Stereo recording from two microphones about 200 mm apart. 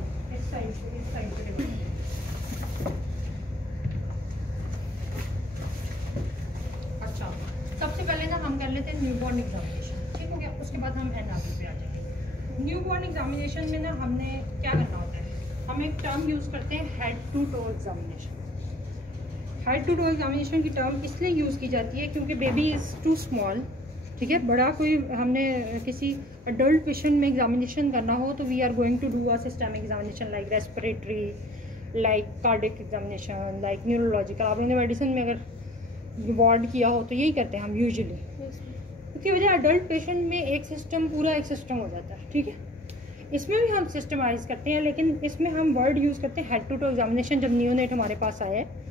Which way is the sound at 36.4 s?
35° right (ahead or behind).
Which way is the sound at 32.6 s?
40° right (ahead or behind).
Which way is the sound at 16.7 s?
40° right (ahead or behind).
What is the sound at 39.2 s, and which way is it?
A woman's voice, 45° right (ahead or behind).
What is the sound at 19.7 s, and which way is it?
A woman's voice, 50° right (ahead or behind).